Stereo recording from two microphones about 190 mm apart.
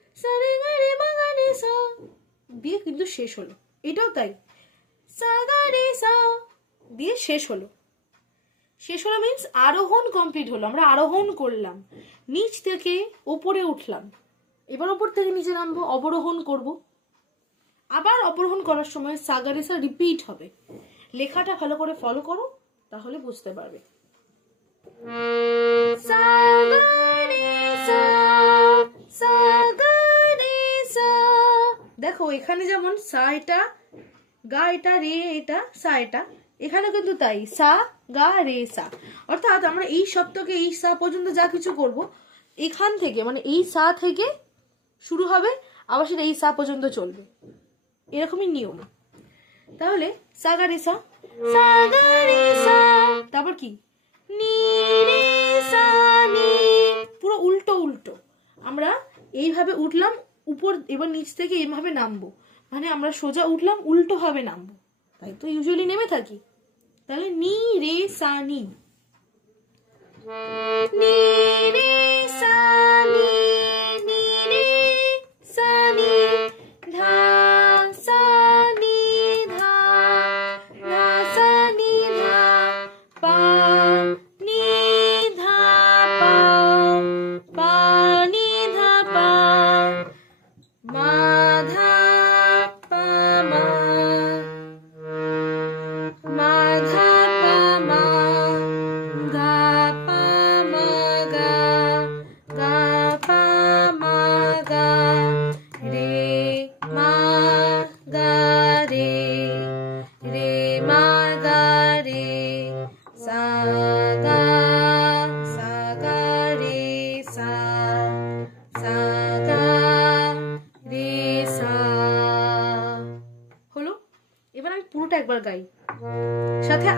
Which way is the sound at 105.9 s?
55° left (ahead or behind).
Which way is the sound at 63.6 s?
40° left (ahead or behind).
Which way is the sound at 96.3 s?
50° left (ahead or behind).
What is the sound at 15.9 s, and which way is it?
Speech, 30° left (ahead or behind).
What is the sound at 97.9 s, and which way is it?
Music, 50° left (ahead or behind).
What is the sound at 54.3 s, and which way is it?
Music, 30° left (ahead or behind).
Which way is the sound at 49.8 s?
55° left (ahead or behind).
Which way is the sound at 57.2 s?
45° left (ahead or behind).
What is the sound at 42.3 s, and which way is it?
A woman's voice, 40° left (ahead or behind).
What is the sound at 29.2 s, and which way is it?
Female singing, 45° left (ahead or behind).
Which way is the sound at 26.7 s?
45° left (ahead or behind).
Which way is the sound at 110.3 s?
55° left (ahead or behind).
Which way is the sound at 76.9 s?
35° left (ahead or behind).